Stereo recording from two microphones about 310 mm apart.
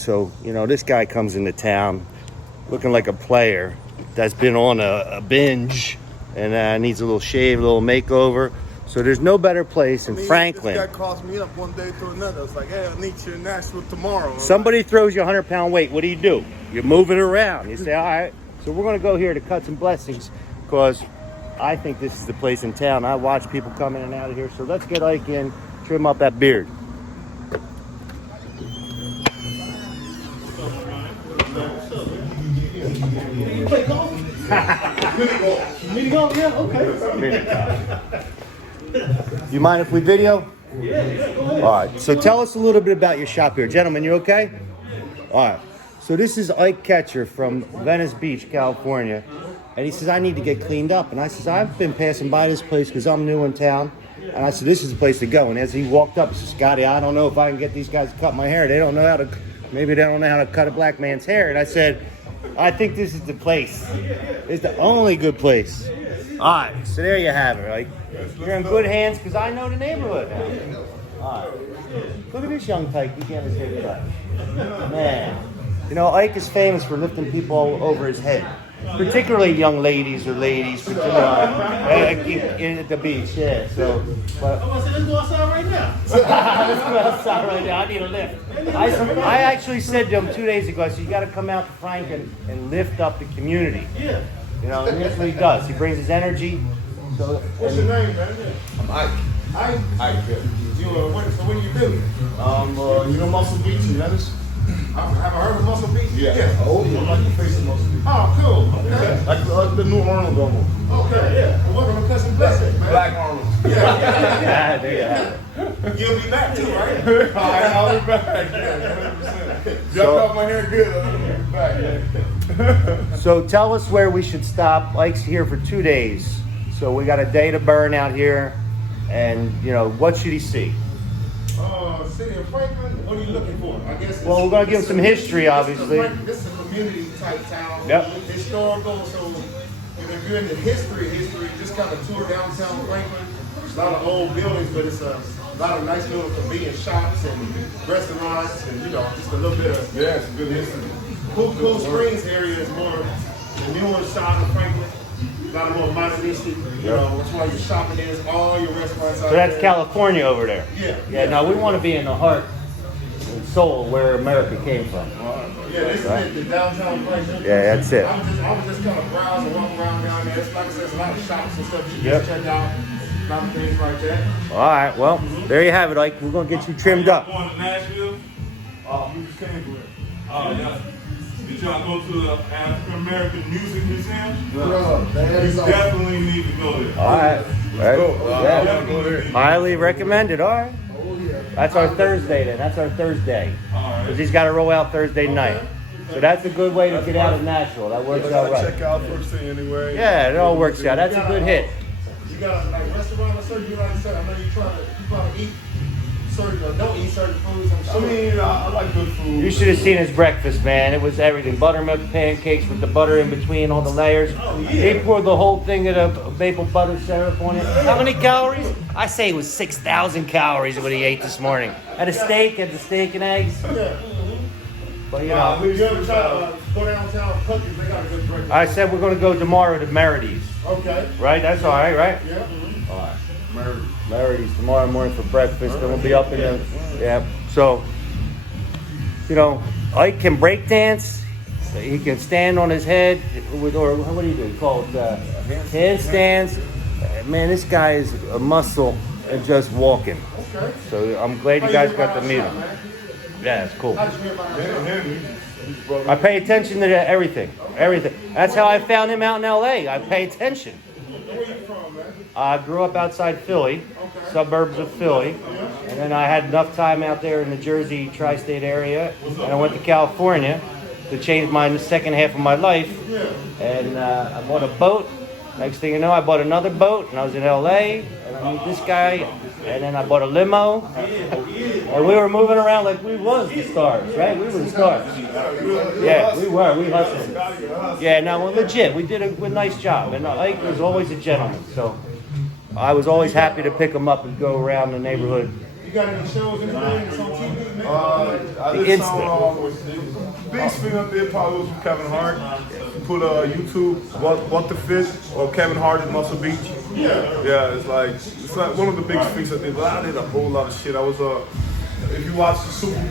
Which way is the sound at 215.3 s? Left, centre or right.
Centre.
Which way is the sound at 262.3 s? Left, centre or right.
Centre.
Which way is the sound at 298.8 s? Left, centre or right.
Centre.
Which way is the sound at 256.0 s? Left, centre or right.
Centre.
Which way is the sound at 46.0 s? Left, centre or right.
Right.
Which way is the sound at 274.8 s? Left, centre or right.
Centre.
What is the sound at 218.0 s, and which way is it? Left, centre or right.
Speech, centre.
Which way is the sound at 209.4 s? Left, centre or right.
Centre.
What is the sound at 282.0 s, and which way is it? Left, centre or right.
Speech, centre.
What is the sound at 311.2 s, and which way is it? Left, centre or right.
A man's voice, centre.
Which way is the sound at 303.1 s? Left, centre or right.
Centre.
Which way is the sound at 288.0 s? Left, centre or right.
Centre.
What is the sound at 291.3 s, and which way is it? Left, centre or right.
A man's voice, centre.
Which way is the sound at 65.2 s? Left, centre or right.
Right.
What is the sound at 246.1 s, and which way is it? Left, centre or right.
Speech, centre.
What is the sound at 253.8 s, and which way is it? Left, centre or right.
Speech, centre.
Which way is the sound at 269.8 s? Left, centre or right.
Centre.